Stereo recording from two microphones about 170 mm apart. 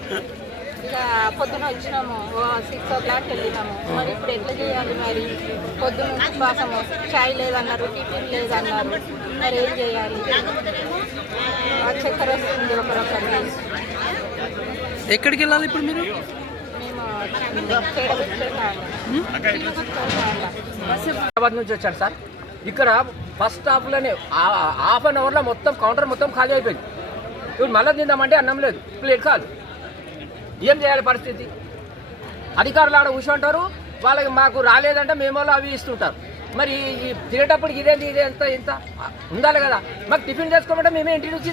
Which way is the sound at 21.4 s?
25° right (ahead or behind).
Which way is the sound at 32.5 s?
25° right (ahead or behind).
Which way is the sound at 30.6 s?
30° right (ahead or behind).